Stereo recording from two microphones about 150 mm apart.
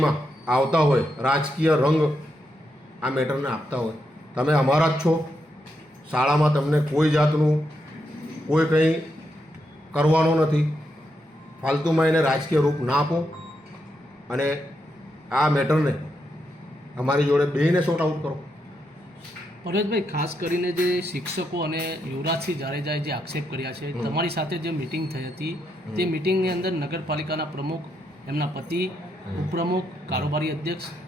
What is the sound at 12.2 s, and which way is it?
A man's voice, 5° right (ahead or behind).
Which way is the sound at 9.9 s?
10° right (ahead or behind).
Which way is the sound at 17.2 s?
5° right (ahead or behind).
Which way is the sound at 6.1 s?
5° right (ahead or behind).